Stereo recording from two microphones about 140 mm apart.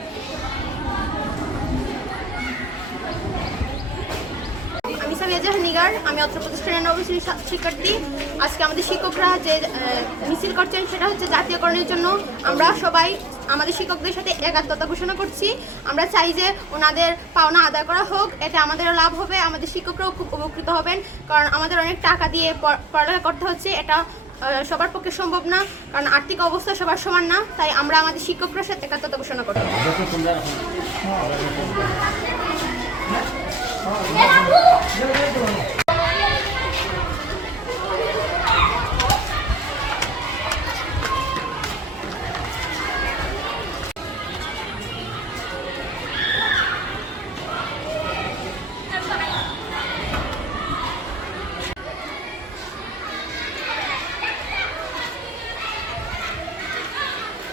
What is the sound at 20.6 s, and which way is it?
A woman's voice, 15° right (ahead or behind).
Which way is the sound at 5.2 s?
15° right (ahead or behind).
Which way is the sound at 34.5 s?
Centre (ahead or behind).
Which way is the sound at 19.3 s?
20° right (ahead or behind).